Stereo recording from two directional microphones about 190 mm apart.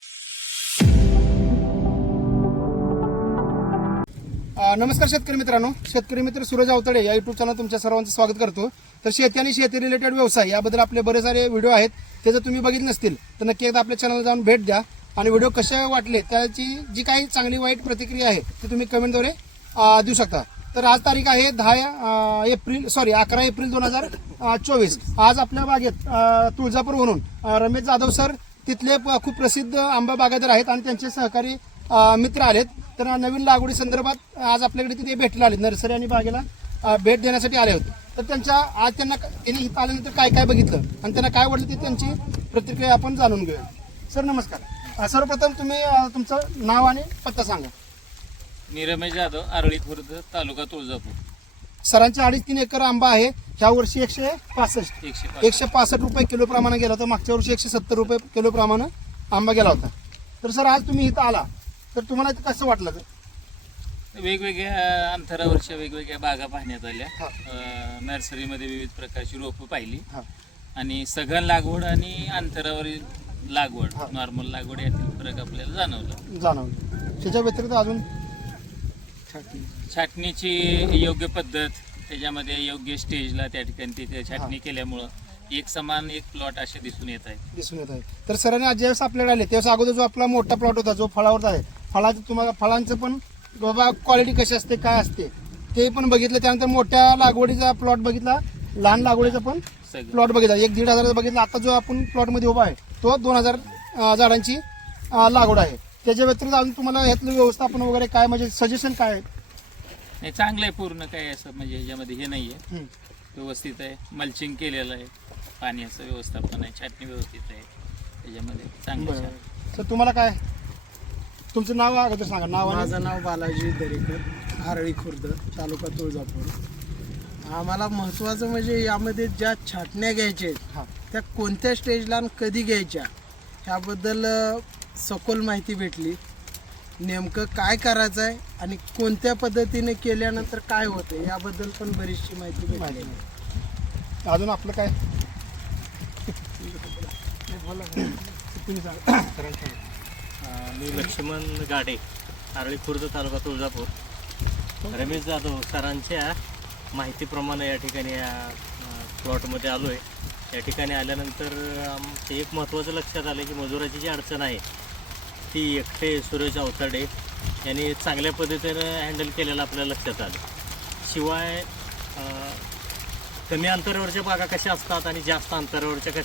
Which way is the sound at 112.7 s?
20° right (ahead or behind).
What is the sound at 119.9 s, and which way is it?
Speech, 20° right (ahead or behind).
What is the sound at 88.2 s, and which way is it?
Speech, 25° right (ahead or behind).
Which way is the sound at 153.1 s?
10° right (ahead or behind).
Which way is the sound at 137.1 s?
5° left (ahead or behind).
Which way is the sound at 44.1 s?
20° right (ahead or behind).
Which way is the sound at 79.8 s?
Centre (ahead or behind).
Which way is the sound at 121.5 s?
30° right (ahead or behind).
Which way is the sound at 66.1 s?
Centre (ahead or behind).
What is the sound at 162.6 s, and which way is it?
Speech, 10° right (ahead or behind).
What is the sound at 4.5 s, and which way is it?
Speech, 20° right (ahead or behind).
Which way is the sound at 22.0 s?
20° right (ahead or behind).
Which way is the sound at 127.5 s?
5° left (ahead or behind).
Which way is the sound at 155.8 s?
10° right (ahead or behind).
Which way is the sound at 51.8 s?
25° right (ahead or behind).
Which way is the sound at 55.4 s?
20° right (ahead or behind).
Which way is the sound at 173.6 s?
10° right (ahead or behind).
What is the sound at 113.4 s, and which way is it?
Speech, 5° right (ahead or behind).